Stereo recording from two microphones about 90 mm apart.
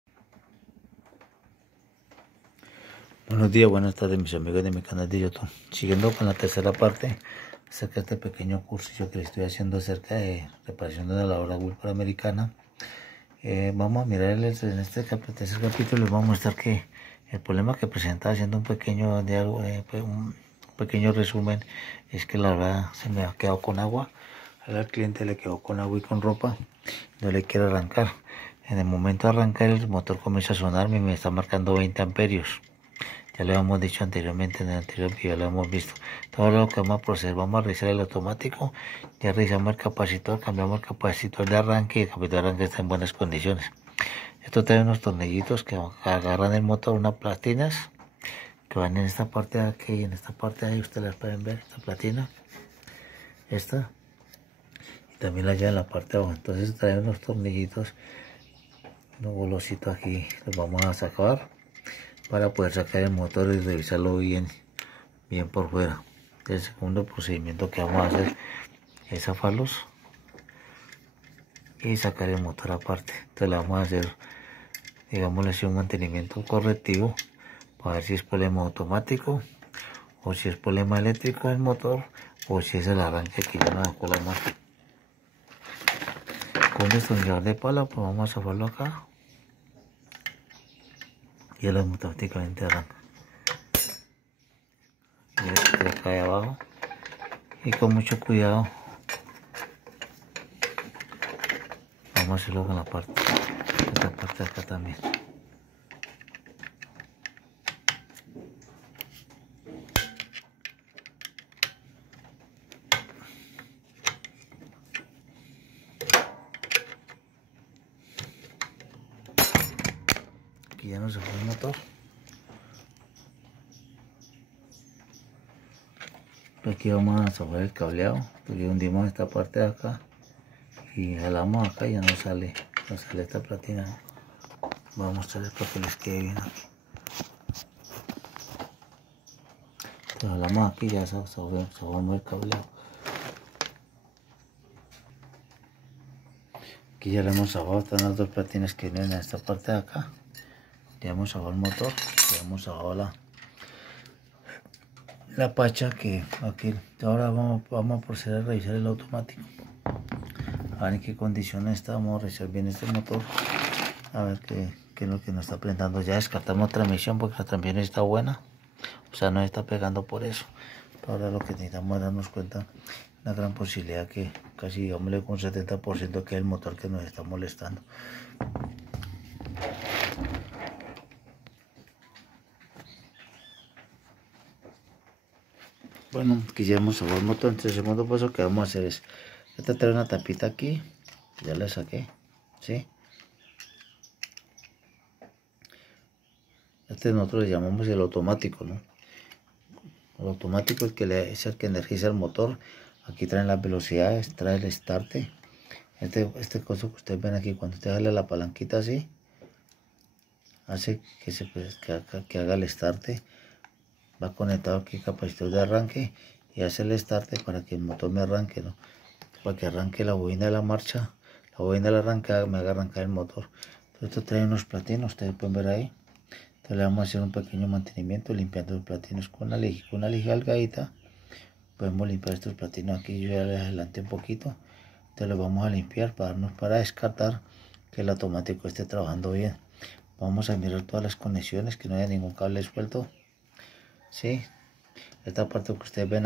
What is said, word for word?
Buenos días, buenas tardes mis amigos de mi canal de YouTube. Siguiendo con la tercera parte acerca de este pequeño cursillo que le estoy haciendo acerca de reparación de una lavadora Whirlpool americana. Eh, vamos a mirarles en este tercer capítulo. Les vamos a mostrar que el problema que presenta, haciendo un pequeño diálogo, eh, un pequeño resumen, es que la lavadora se me ha quedado con agua. Al cliente le quedó con agua y con ropa, no le quiere arrancar. En el momento de arrancar, el motor comienza a sonarme y me está marcando veinte amperios. Ya lo habíamos dicho anteriormente en el anterior video, lo hemos visto. Todo lo que vamos a proceder, vamos a revisar el automático, ya revisamos el capacitor, cambiamos el capacitor de arranque y el capacitor de arranque está en buenas condiciones. Esto trae unos tornillitos que agarran el motor, unas platinas que van en esta parte de aquí y en esta parte de ahí, ustedes las pueden ver, esta platina, esta, y también la llave en la parte de abajo. Entonces trae unos tornillitos, unos bolositos aquí, los vamos a sacar para poder sacar el motor y revisarlo bien, bien por fuera. El segundo procedimiento que vamos a hacer es zafarlos y sacar el motor aparte. Entonces le vamos a hacer, digamos, un mantenimiento correctivo para ver si es problema automático o si es problema eléctrico del motor o si es el arranque que ya no sacó la marca. Con un destornillador de pala pues vamos a zafarlo acá y él automáticamente arranca. Y este de acá de abajo, y con mucho cuidado vamos a hacerlo con la parte, esta parte de acá también. Aquí ya no se fue el motor. Aquí vamos a zafar el cableado, porque hundimos esta parte de acá y jalamos acá y ya no sale, no sale esta platina. Voy a mostrarles para que les quede bien aquí. Entonces, jalamos aquí y ya zafamos el cableado. Aquí ya le hemos zafado, están las dos platinas que vienen en esta parte de acá. Ya hemos zafado el motor, ya hemos zafado la, la pacha que aquí. Ahora vamos, vamos a proceder a revisar el automático. A ver en qué condiciones está, vamos a revisar bien este motor. A ver qué, qué es lo que nos está presentando. Ya descartamos la transmisión porque la transmisión está buena. O sea, no está pegando por eso. Ahora lo que necesitamos es darnos cuenta, una gran posibilidad que casi, digámosle, con un setenta por ciento que es el motor que nos está molestando. Bueno, aquí ya hemos sacado el motor. Entonces el segundo paso que vamos a hacer es, esta trae una tapita aquí, ya la saqué, ¿sí? Este nosotros le llamamos el automático, ¿no? El automático es, que le, es el que energiza el motor. Aquí traen las velocidades, trae el start. Este, este coso que ustedes ven aquí, cuando usted jale la palanquita así, hace que, se, que, haga, que haga el start. Va conectado aquí el capacitor de arranque y hace el start para que el motor me arranque, ¿no? Para que arranque la bobina de la marcha, la bobina del arranque me haga arrancar el motor. Entonces esto trae unos platinos, ustedes pueden ver ahí. Entonces le vamos a hacer un pequeño mantenimiento limpiando los platinos con una lija, con una lija delgadita. Podemos limpiar estos platinos aquí, yo ya les adelanté un poquito. Entonces los vamos a limpiar para darnos, para descartar que el automático esté trabajando bien. Vamos a mirar todas las conexiones, que no haya ningún cable suelto. Sí, esta parte que ustedes ven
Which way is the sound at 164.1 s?
40° left (ahead or behind).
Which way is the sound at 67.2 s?
10° left (ahead or behind).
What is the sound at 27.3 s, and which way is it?
Speech, 30° left (ahead or behind).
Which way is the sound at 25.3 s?
15° right (ahead or behind).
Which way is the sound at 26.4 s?
50° left (ahead or behind).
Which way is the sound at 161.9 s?
5° left (ahead or behind).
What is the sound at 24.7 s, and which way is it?
Speech, 5° right (ahead or behind).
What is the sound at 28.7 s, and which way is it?
Speech, 5° left (ahead or behind).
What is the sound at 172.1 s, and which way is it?
Speech, 35° left (ahead or behind).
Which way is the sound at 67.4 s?
Centre (ahead or behind).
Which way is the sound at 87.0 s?
25° left (ahead or behind).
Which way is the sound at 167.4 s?
5° right (ahead or behind).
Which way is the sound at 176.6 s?
30° left (ahead or behind).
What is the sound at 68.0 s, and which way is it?
Speech, 20° left (ahead or behind).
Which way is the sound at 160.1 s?
20° left (ahead or behind).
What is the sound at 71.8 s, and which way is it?
Speech, 25° left (ahead or behind).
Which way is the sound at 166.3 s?
Centre (ahead or behind).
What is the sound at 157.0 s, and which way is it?
Speech, 15° left (ahead or behind).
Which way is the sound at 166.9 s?
20° right (ahead or behind).